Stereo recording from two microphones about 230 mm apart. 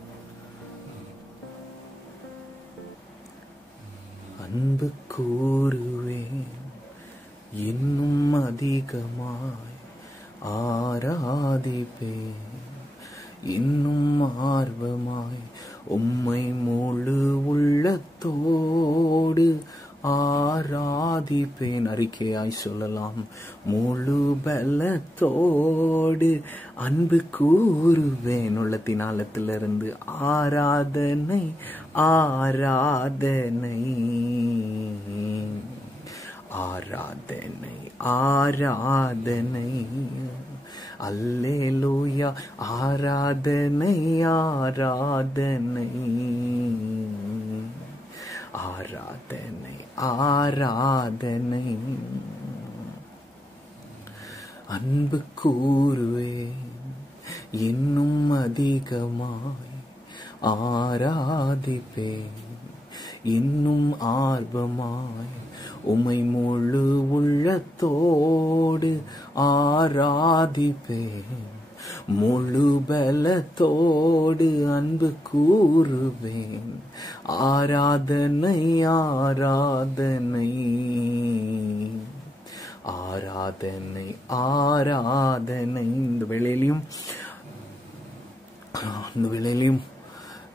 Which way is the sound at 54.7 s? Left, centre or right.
Centre.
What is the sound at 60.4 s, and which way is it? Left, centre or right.
Mantra, centre.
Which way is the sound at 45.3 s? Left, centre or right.
Centre.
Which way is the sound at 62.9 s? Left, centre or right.
Centre.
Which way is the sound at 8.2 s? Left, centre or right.
Centre.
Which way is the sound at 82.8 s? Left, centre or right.
Centre.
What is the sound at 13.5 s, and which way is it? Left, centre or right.
Mantra, centre.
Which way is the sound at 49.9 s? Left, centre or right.
Centre.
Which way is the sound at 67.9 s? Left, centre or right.
Centre.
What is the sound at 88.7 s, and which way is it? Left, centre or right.
Mantra, centre.